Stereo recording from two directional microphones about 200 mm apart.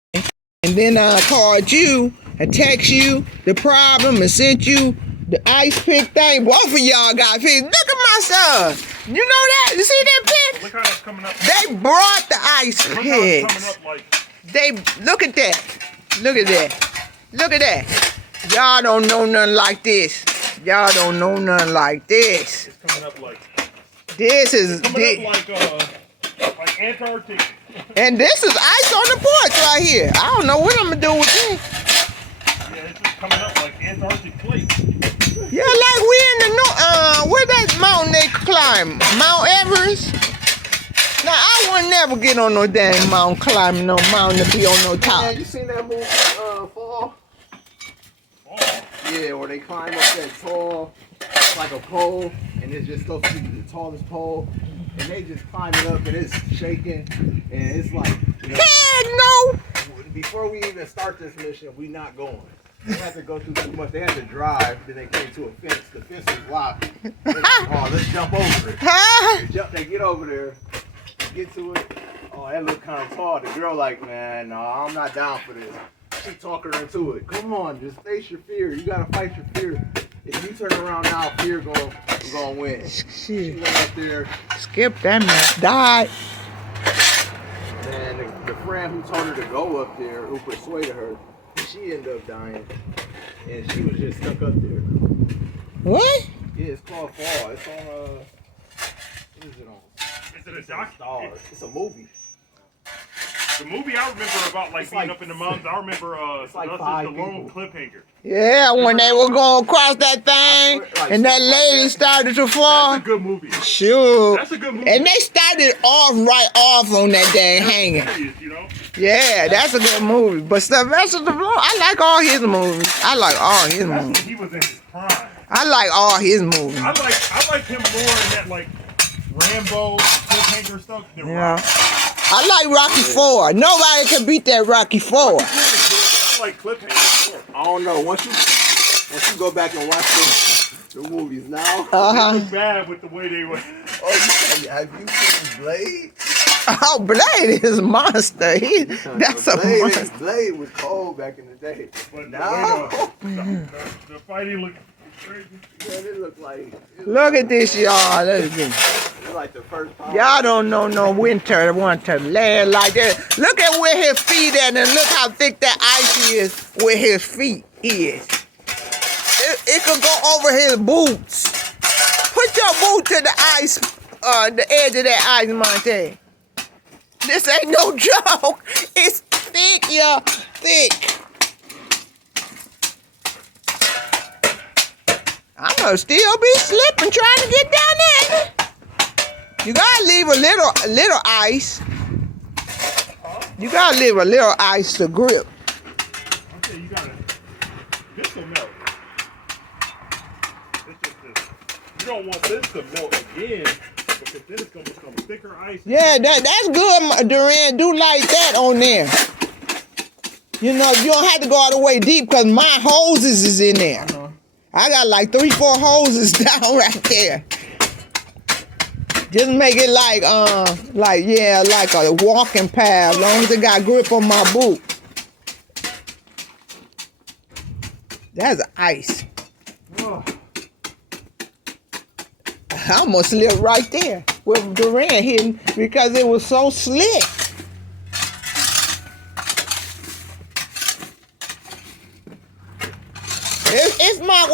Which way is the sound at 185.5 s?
15° left (ahead or behind).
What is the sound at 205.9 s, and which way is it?
Speech, 35° left (ahead or behind).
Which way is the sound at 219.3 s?
40° left (ahead or behind).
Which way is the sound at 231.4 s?
60° left (ahead or behind).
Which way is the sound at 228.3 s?
45° left (ahead or behind).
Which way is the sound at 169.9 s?
10° left (ahead or behind).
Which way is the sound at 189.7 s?
15° left (ahead or behind).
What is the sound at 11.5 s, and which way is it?
Speech, 10° left (ahead or behind).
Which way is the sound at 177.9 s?
5° left (ahead or behind).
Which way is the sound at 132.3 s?
25° left (ahead or behind).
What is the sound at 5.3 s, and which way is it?
Speech, 40° left (ahead or behind).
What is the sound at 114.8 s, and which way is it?
Speech, 50° left (ahead or behind).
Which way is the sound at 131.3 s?
15° left (ahead or behind).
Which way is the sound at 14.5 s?
5° left (ahead or behind).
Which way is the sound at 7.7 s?
20° left (ahead or behind).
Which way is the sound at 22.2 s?
10° left (ahead or behind).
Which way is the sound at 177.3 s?
5° left (ahead or behind).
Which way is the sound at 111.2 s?
25° left (ahead or behind).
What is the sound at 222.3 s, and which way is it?
Speech, 40° left (ahead or behind).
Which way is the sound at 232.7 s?
50° left (ahead or behind).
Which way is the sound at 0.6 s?
45° left (ahead or behind).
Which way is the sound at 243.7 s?
40° left (ahead or behind).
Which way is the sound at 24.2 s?
15° left (ahead or behind).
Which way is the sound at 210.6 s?
35° left (ahead or behind).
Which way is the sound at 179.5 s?
25° left (ahead or behind).